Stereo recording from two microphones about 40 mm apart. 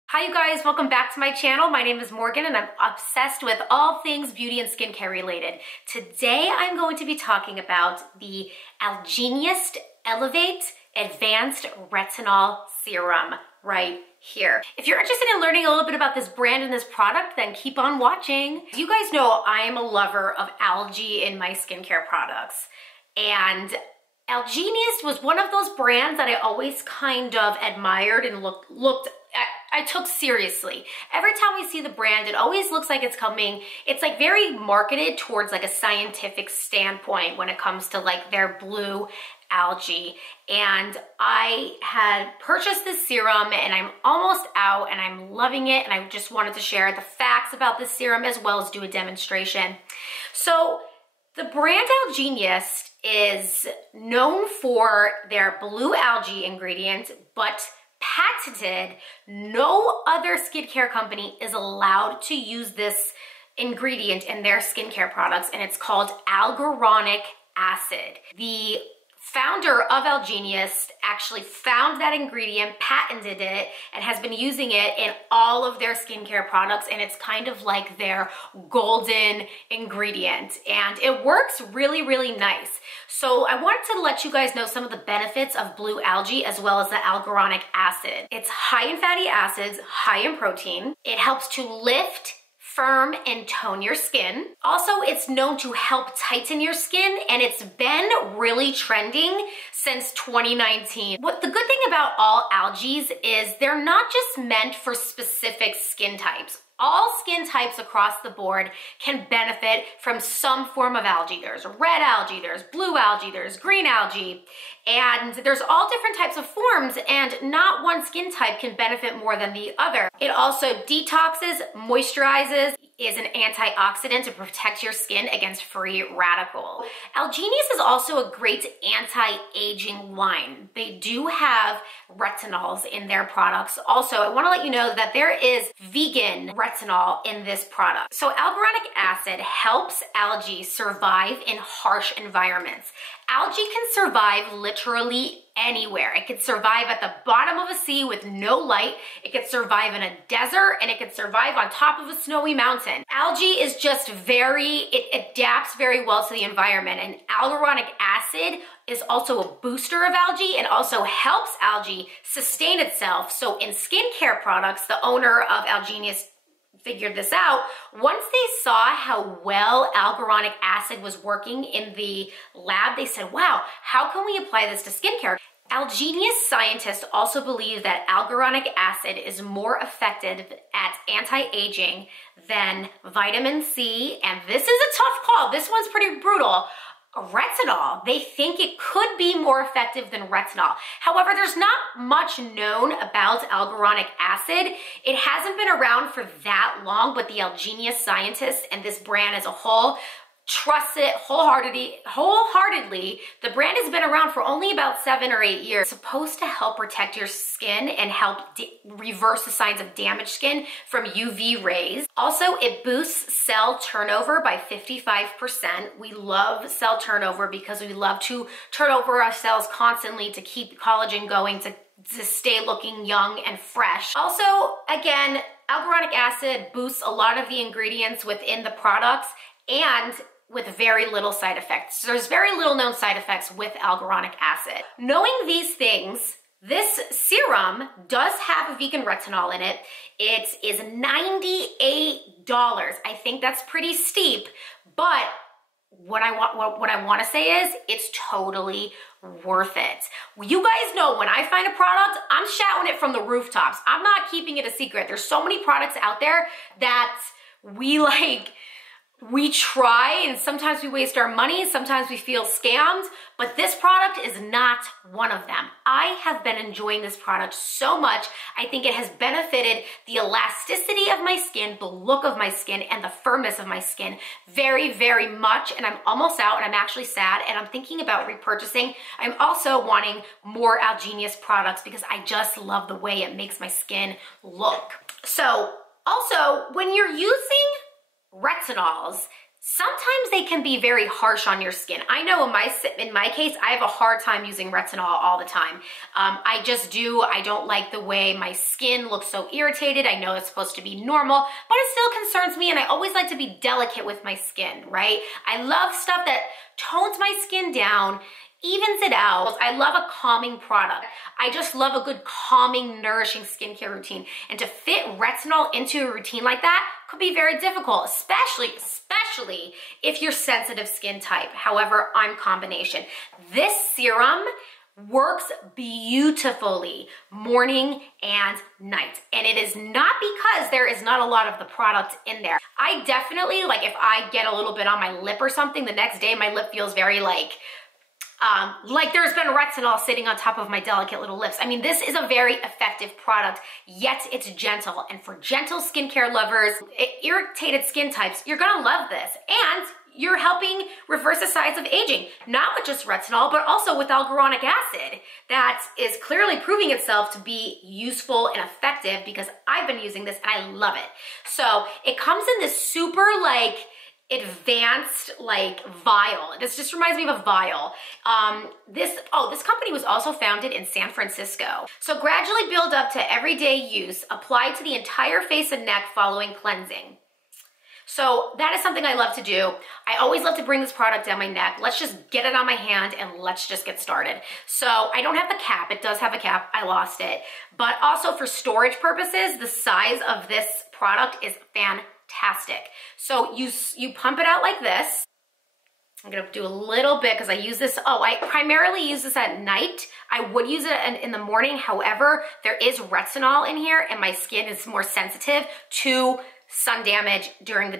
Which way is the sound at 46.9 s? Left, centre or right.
Centre.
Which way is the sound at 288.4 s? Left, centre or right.
Left.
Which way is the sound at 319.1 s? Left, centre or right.
Centre.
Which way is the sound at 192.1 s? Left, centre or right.
Centre.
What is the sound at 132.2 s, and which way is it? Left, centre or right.
A woman's voice, left.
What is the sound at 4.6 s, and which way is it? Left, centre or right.
A woman's voice, left.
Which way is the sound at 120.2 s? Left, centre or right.
Centre.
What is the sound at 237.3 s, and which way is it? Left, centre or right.
A woman's voice, centre.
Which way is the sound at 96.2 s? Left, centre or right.
Centre.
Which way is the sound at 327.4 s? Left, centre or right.
Centre.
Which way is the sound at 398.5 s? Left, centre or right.
Centre.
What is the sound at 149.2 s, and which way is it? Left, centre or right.
A woman's voice, centre.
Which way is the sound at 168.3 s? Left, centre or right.
Centre.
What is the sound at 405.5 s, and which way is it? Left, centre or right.
A woman's voice, centre.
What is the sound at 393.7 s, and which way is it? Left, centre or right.
A woman's voice, left.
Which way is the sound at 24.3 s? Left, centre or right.
Centre.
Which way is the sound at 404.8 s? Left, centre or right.
Left.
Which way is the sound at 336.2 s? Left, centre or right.
Centre.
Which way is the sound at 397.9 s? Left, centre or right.
Left.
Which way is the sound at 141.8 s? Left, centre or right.
Left.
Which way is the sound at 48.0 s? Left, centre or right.
Centre.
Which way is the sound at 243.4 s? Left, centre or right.
Left.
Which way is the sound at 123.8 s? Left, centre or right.
Centre.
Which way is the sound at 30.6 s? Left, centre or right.
Centre.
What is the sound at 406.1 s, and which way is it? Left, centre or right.
Speech, left.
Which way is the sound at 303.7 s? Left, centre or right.
Centre.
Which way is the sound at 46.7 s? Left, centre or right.
Left.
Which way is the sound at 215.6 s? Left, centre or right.
Left.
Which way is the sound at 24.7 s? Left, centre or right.
Centre.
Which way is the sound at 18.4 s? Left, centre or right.
Left.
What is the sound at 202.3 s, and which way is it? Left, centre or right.
A woman's voice, centre.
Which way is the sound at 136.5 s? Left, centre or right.
Left.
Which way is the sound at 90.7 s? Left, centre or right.
Left.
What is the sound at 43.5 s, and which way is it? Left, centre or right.
A woman's voice, centre.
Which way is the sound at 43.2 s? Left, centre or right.
Left.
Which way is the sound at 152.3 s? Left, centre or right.
Centre.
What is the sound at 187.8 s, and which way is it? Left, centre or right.
A woman's voice, centre.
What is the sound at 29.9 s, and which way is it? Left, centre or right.
A woman's voice, left.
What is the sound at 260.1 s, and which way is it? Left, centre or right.
A woman's voice, left.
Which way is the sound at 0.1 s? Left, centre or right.
Centre.